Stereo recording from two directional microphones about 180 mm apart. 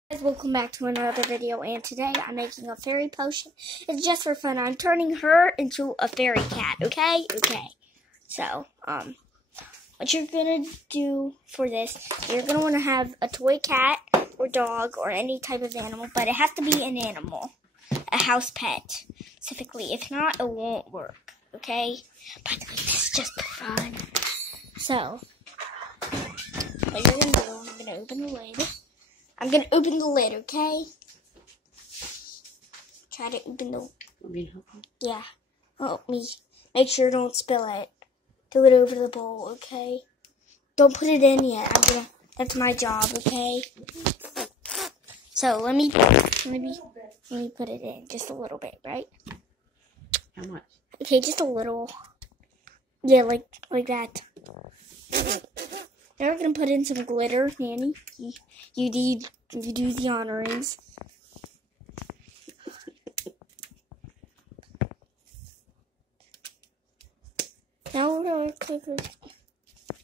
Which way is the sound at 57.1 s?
35° right (ahead or behind).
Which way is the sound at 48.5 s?
40° right (ahead or behind).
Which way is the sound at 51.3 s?
20° right (ahead or behind).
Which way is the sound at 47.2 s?
20° right (ahead or behind).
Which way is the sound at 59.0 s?
20° right (ahead or behind).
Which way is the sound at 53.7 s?
50° right (ahead or behind).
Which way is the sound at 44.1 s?
10° right (ahead or behind).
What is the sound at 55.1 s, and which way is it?
Speech, 60° right (ahead or behind).